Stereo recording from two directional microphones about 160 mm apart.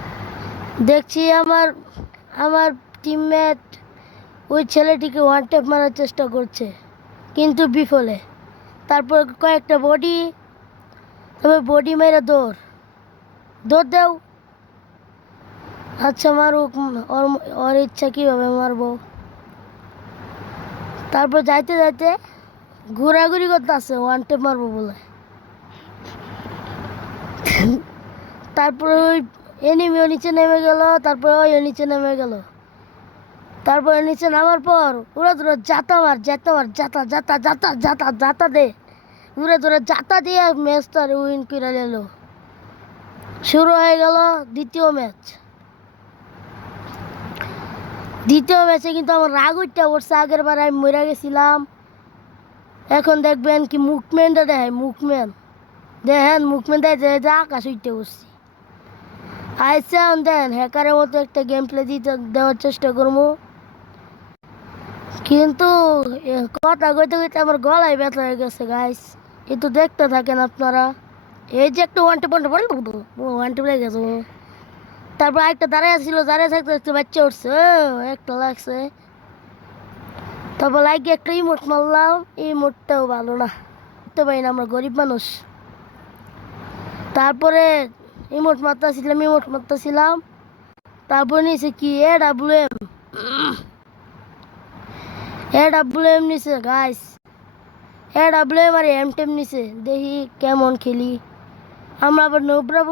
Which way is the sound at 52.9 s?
50° left (ahead or behind).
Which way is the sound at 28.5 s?
50° left (ahead or behind).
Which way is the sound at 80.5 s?
50° left (ahead or behind).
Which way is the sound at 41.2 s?
45° left (ahead or behind).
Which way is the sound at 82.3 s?
55° left (ahead or behind).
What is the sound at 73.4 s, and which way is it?
Speech, 55° left (ahead or behind).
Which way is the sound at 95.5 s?
50° left (ahead or behind).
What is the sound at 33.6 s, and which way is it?
Speech, 50° left (ahead or behind).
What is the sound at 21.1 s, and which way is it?
Speech, 50° left (ahead or behind).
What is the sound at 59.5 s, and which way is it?
Speech, 50° left (ahead or behind).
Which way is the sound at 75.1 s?
50° left (ahead or behind).